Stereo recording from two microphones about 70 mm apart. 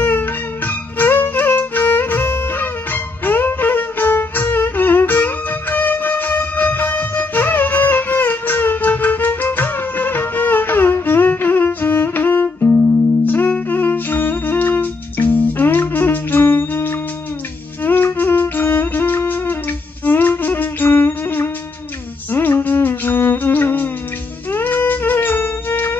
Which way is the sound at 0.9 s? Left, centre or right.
Left.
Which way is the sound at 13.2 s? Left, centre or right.
Left.